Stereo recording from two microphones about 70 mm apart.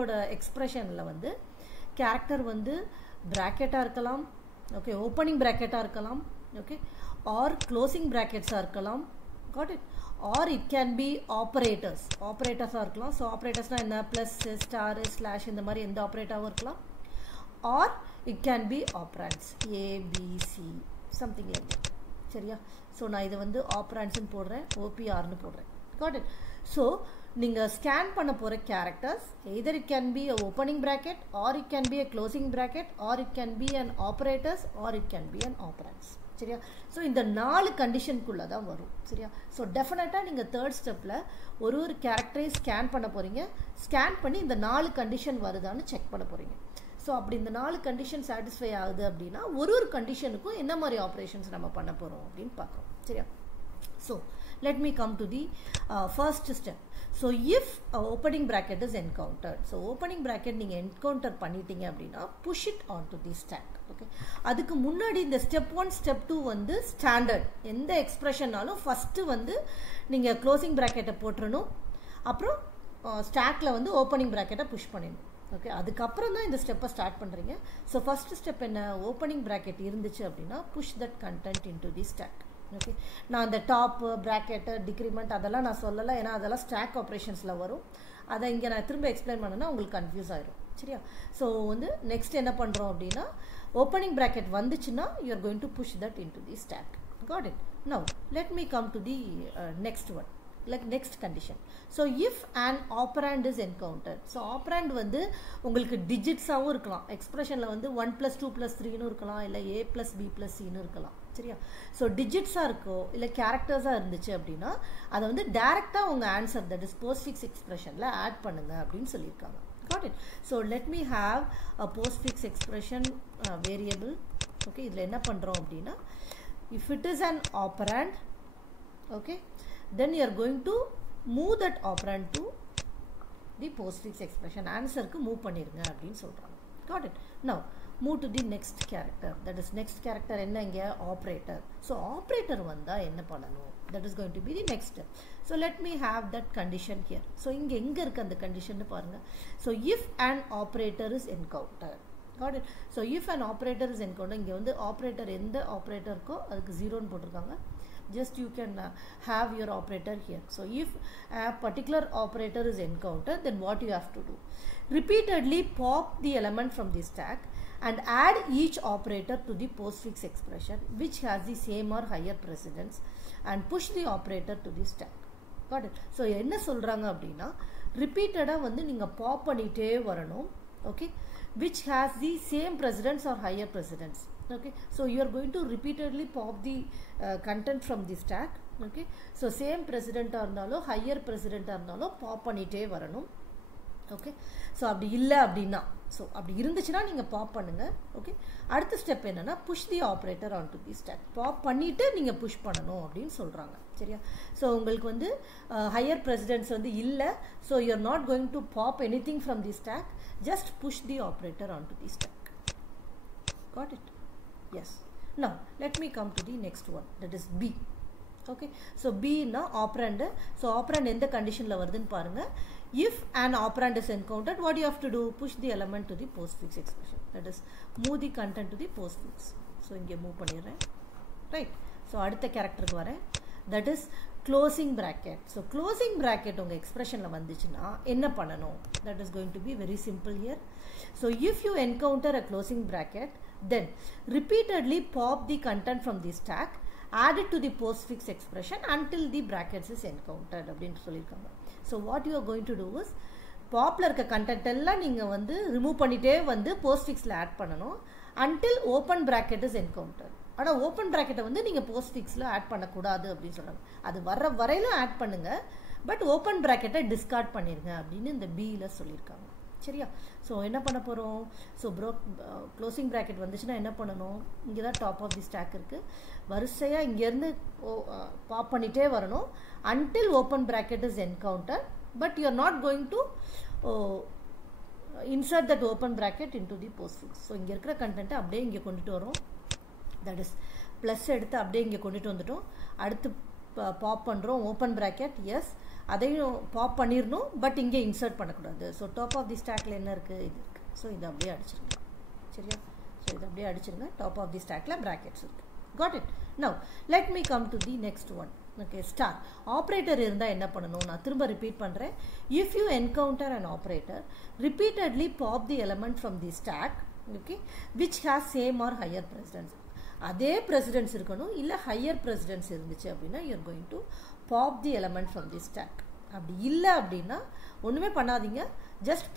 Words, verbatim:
எக்ஸ்பிரஷனில் வந்து கேரக்டர் வந்து ப்ராக்கெட்டாக இருக்கலாம், ஓகே, ஓப்பனிங் ப்ராக்கெட்டாக இருக்கலாம், ஓகே, ஆர் க்ளோசிங் ப்ராக்கெட்ஸாக இருக்கலாம், got it, R it can be operators ஆப்ரேட்டர்ஸாக இருக்கலாம். ஸோ ஆப்ரேட்டர்ஸ்னால் என்ன, ப்ளஸ், ஸ்டார், ஸ்லாஷ் இந்த மாதிரி எந்த ஆப்ரேட்டாகவும் இருக்கலாம். R it can be ஆப்ரான்ஸ், A B see something like that. சரியா? ஸோ நான் இதை வந்து ஆப்ரான்ஸ்ன்னு போடுறேன், ஓபிஆர்னு போடுறேன், காட் இட். ஸோ நீங்கள் ஸ்கேன் பண்ண போகிற characters either it can be a opening bracket, R it can be a closing bracket, R it can be an operators, R it can be an ஆப்ரான்ஸ். சரியா? So இந்த நாலு கண்டிஷனுக்குள்ளே தான் வரும். சரியா? So டெஃபினட்டாக நீங்கள் தேர்ட் ஸ்டெப்பில் ஒரு ஒரு கேரக்டரை ஸ்கேன் பண்ண போகிறீங்க. ஸ்கேன் பண்ணி இந்த நாலு கண்டிஷன் வருதான்னு செக் பண்ண போகிறீங்க. ஸோ அப்படி இந்த நாலு கண்டிஷன் சாட்டிஸ்ஃபை ஆகுது அப்படின்னா ஒரு ஒரு கண்டிஷனுக்கும் என்ன மாதிரி ஆப்ரேஷன்ஸ் நம்ம பண்ண போகிறோம் அப்படின்னு பார்க்குறோம். சரியா? So let me come to the uh, first step. So if a opening bracket is encountered, so opening bracket நீங்க encounter பண்ணிட்டீங்க அப்படின்னா push it onto the stack. Okay, அதுக்கு முன்னாடி இந்த step one step two வந்து standard. எந்த எக்ஸ்பிரஷன்னாலும் first வந்து நீங்க closing bracket போட்டுறணும், அப்புறம் stackல வந்து opening bracket push பண்ணிடணும். ஓகே, அதுக்கப்புறம் தான் இந்த ஸ்டெப்பை ஸ்டார்ட் பண்ணுறீங்க. ஸோ ஃபர்ஸ்ட் ஸ்டெப் என்ன, ஓப்பனிங் ப்ராக்கெட் இருந்துச்சு அப்படின்னா push that content in to the stock. Okay, நான் அந்த டாப்பு ப்ராக்கெட்டு டிக்ரிமெண்ட் அதெல்லாம் நான் சொல்லலை, ஏன்னா அதெல்லாம் ஸ்டாக் ஆப்ரேஷன்ஸில் வரும். அதை இங்கே நான் திரும்ப எக்ஸ்பிளைன் பண்ணேன்னா உங்களுக்கு கன்ஃபியூஸ் ஆகிடும். சரியா? ஸோ வந்து நெக்ஸ்ட் என்ன பண்ணுறோம் அப்படின்னா ஓப்பனிங் ப்ராக்கெட் வந்துச்சுன்னா you are going to push that in to the stock. Got it? Now let me come to the next one, like next condition. So if an operand is encountered, so operand வந்து உங்களுக்கு digitsாவும் இருக்கலாம், expressionல வந்து one plus two plus three னு இருக்கலாம், இல்ல a plus b plus c னு இருக்கலாம். சரியா? so digitsா இருக்கோ இல்ல charactersா இருந்துச்சு அப்படின்னா அதை வந்து டைரக்டா உங்க answer that is postfix expressionல add பண்ணுங்க அப்படின்னு சொல்லியிருக்காங்க. got it? so let me have a postfix expression uh, variable. okay, இதுல என்ன பண்றோம் அப்படின்னா if it is an operand, okay, then you are going to move that operand to the postfix expression. answer ku move பண்ணிருங்க அப்படினு சொல்றாங்க. got it? now move to the next character, that is next character என்ன இங்க operator. so operator வந்தா என்ன பண்ணணும், that is going to be the next step. so let me have that condition here. so இங்க எங்க இருக்கு அந்த condition பாருங்க. so if an operator is encountered, got it? so if an operator is encountered, இங்க வந்து operator எந்த operator இருக்கோ அதுக்கு zero னு போட்டுருக்காங்க. just you can uh, have your operator here. so if a particular operator is encountered, then what you have to do, repeatedly pop the element from the stack and add each operator to the postfix expression which has the same or higher precedence and push the operator to the stack. Got it. So என்ன சொல்கிறாங்க அப்படின்னா ரிப்பீட்டடாக வந்து நீங்கள் pop பண்ணிகிட்டே வரணும். Okay, which has the same precedence or higher precedence. Okay, so you are going to repeatedly pop the uh, content from the stack. Okay, so same precedent irundalo higher precedent irundalo pop பண்ணிட்டே வரணும். Okay, so அப்படி இல்லை அப்படின்னா so அப்படி இருந்துச்சுன்னா நீங்கள் pop பண்ணுங்கள். Okay, அடுத்த ஸ்டெப் என்னென்னா push the operator on to the stock. Pop பண்ணிவிட்டு நீங்கள் புஷ் பண்ணணும் அப்படின்னு சொல்கிறாங்க. சரியா? ஸோ உங்களுக்கு வந்து ஹையர் ப்ரெசிடென்ட்ஸ் வந்து இல்லை. So you are not going to pop any thing from the stock. Just push the operator on to the stock. Got it? S. Now let me come to the next one, that is B. Okay, so B na operand. So operand endha condition la varudhu parunga. If an operand is encountered, what you have to do? Push the element to the postfix expression, that is move the content to the postfix. So inge move pannirren, right? So adutha character ku varen, that is closing bracket. So closing bracket unga expression la vanduchina enna pananum? That is going to be very simple here. So if you encounter a closing bracket, then repeatedly pop the content from the stack, add it to the postfix expression until the brackets is encountered அப்படினு சொல்லிருக்காங்க. So what you are going to do is popல இருக்க content எல்லாம் நீங்க வந்து remove பண்ணிட்டே வந்து postfixல add பண்ணனும் until open bracket is encountered. ஆனா open bracket வந்து நீங்க postfixல add பண்ண கூடாது அப்படி சொல்றாங்க. அது வர வரையில add பண்ணுங்க, but open bracket discard பண்ணிருங்க அப்படினு இந்த B ல சொல்லிருக்காங்க. சரியா? ஸோ என்ன பண்ண போகிறோம்? ஸோ ப்ரோ க்ளோசிங் ப்ராக்கெட் வந்துச்சுன்னா என்ன பண்ணணும்? இங்கே தான் டாப் ஆஃப் தி ஸ்டாக் இருக்குது. வரிசையாக இங்கேருந்து பாப் பண்ணிகிட்டே வரணும் until open bracket is encounter, but you are not going to insert that open bracket in to the postfix. So இங்கே இருக்கிற கண்டென்ட்டை அப்படியே இங்கே கொண்டுட்டு வரோம். தட் இஸ் ப்ளஸ் எடுத்து அப்படியே இங்கே கொண்டுட்டு வந்துட்டோம். அடுத்து பாப் பண்ணுறோம் ஓப்பன் ப்ராக்கெட். எஸ், அதையும் பாப் பண்ணிடணும், பட் இங்கே இன்சர்ட் பண்ணக்கூடாது. ஸோ டாப் ஆஃப் தி ஸ்டாக்கில் என்ன இருக்குது? இது இருக்குது. ஸோ இதை அப்படியே அடிச்சிருங்க. சரியா? ஸோ இதை அப்படியே அடிச்சிருங்க. டாப் ஆஃப் தி ஸ்டாக்கில் ப்ராக்கெட்ஸ் இருக்குது. Got it? Now let me come to the next one. Okay, star operator இருந்தால் என்ன பண்ணணும்? நான் திரும்ப ரிப்பீட் பண்ணுறேன். If you encounter an operator, repeatedly pop the element from the stock, okay, which has same R higher precedence. அதே precedence இருக்கணும், இல்லை higher precedence இருந்துச்சு அப்படின்னா you are going to pop the element from the stock. அப்படி இல்லை அப்படின்னா ஒன்றுமே பண்ணாதீங்க, ஜஸ்ட்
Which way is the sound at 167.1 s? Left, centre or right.
Centre.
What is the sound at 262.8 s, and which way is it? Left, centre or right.
A woman's voice, centre.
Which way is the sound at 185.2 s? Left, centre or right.
Centre.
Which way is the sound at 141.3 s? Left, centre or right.
Centre.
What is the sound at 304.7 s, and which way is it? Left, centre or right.
A woman's voice, centre.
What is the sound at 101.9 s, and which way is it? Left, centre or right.
A woman's voice, right.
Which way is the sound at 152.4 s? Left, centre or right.
Right.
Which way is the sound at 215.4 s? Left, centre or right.
Right.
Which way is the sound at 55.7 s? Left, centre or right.
Centre.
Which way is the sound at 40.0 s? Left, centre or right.
Right.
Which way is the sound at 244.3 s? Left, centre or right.
Centre.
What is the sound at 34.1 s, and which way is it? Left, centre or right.
A woman's voice, right.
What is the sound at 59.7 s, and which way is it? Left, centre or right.
A woman's voice, centre.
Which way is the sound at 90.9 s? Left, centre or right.
Centre.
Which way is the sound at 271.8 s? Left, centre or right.
Right.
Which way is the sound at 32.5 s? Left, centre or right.
Right.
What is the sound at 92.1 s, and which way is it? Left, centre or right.
A woman's voice, centre.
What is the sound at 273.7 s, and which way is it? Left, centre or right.
A woman's voice, right.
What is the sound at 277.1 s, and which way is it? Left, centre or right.
A woman's voice, right.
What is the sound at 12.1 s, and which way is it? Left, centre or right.
A woman's voice, centre.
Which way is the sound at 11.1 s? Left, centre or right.
Right.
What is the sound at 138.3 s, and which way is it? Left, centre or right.
Speech, centre.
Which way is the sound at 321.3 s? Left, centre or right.
Centre.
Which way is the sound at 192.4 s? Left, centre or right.
Right.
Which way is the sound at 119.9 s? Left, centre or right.
Centre.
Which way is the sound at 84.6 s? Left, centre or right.
Centre.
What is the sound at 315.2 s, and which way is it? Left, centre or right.
A woman's voice, right.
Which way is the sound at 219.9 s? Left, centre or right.
Right.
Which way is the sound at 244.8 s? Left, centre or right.
Right.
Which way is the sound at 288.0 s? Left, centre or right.
Centre.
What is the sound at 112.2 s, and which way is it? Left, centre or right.
A woman's voice, centre.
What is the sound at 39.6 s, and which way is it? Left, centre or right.
A woman's voice, centre.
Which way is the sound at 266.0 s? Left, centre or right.
Centre.